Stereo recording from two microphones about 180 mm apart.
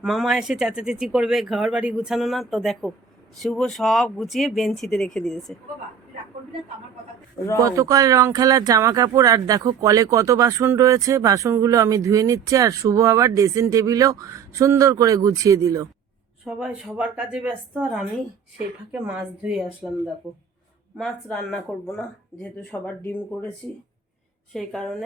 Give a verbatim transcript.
মামা এসে চেঁচাচেঁচি করবে, ঘর বাড়ি গুছানো না। তো দেখো শুভ সব গুছিয়ে বেঞ্চিতে রেখে দিয়েছে। গতকাল রং খেলার জামা কাপড়, আর দেখো কলে কত বাসন রয়েছে, বাসনগুলো আমি ধুয়ে নিচ্ছে। আর শুভ আবার ড্রেসিং টেবিলও সুন্দর করে গুছিয়ে দিল। সবাই সবার কাজে ব্যস্ত, আর আমি সেই ফাঁকে মাছ ধুয়ে আসলাম। দেখো মাছ রান্না করব না, যেহেতু সবার ডিম করেছি সেই কারণে।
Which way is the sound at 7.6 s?
20° right (ahead or behind).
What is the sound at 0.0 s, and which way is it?
Speech, centre (ahead or behind).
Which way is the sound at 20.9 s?
Centre (ahead or behind).